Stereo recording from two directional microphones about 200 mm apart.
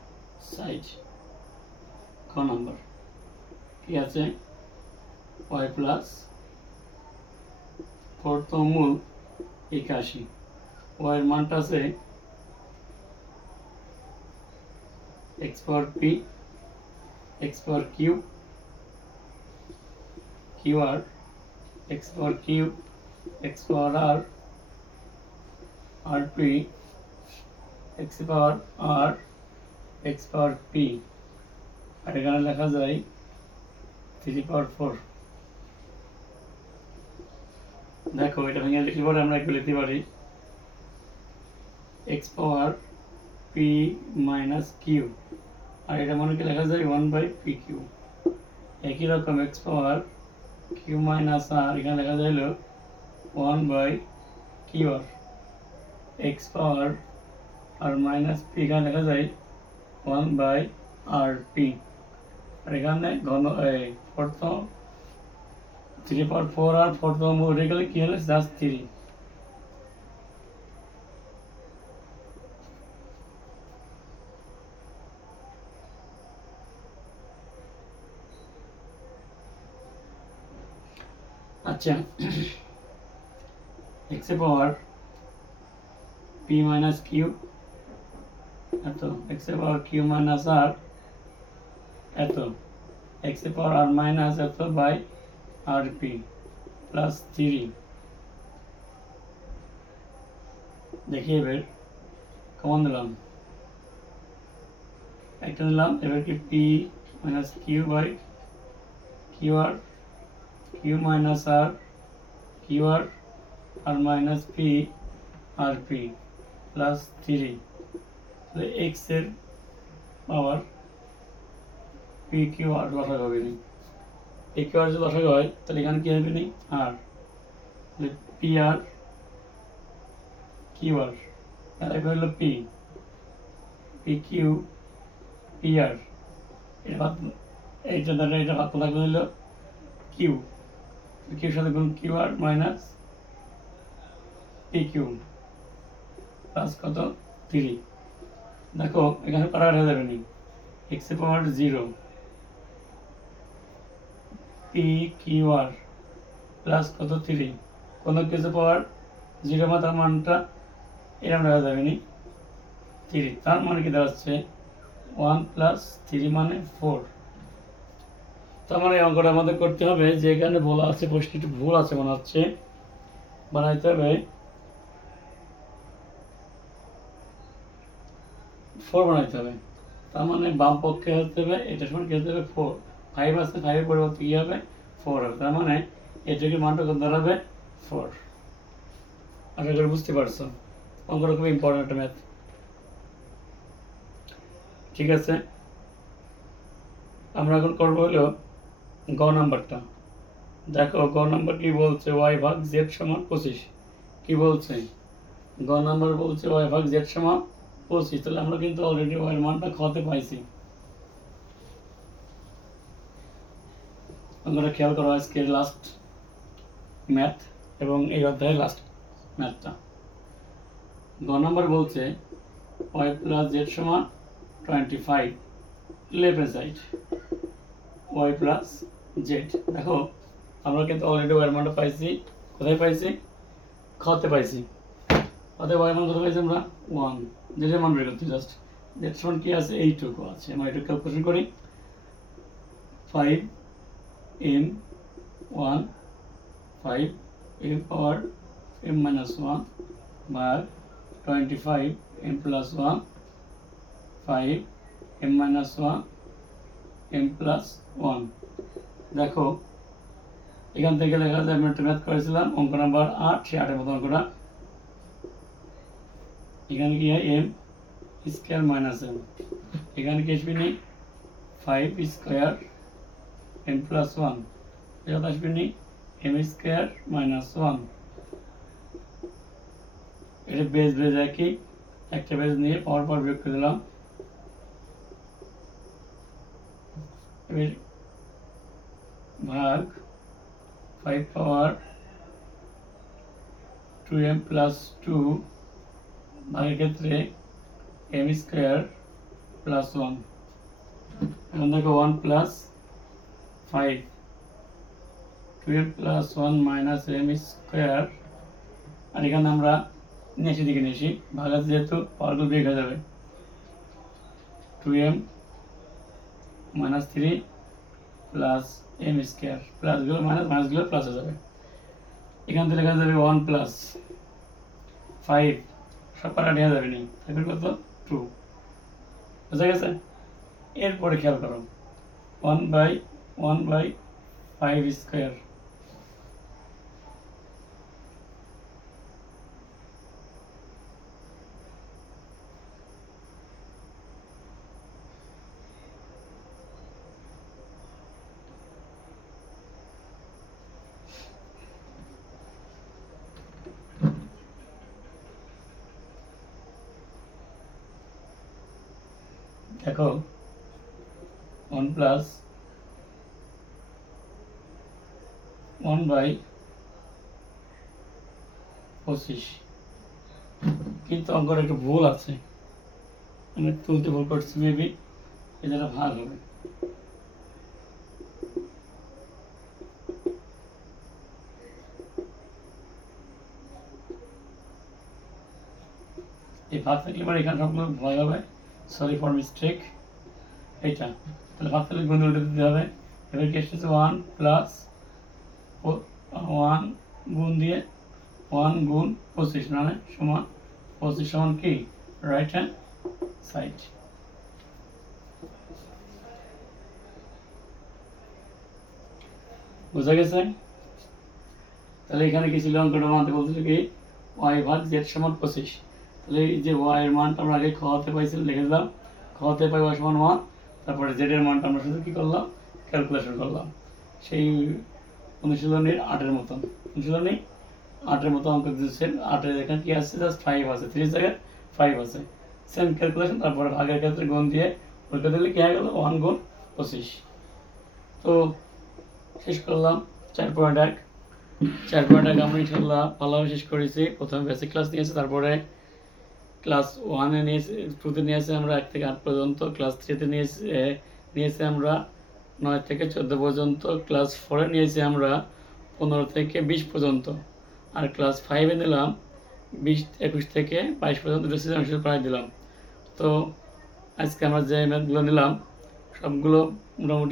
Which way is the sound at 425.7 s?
15° left (ahead or behind).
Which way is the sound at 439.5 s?
20° left (ahead or behind).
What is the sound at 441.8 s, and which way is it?
A man's voice, 5° left (ahead or behind).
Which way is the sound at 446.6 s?
5° left (ahead or behind).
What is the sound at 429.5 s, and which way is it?
A man's voice, 20° left (ahead or behind).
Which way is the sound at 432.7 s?
20° left (ahead or behind).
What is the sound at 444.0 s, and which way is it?
Speech, 5° left (ahead or behind).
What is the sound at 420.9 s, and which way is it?
Speech, 15° left (ahead or behind).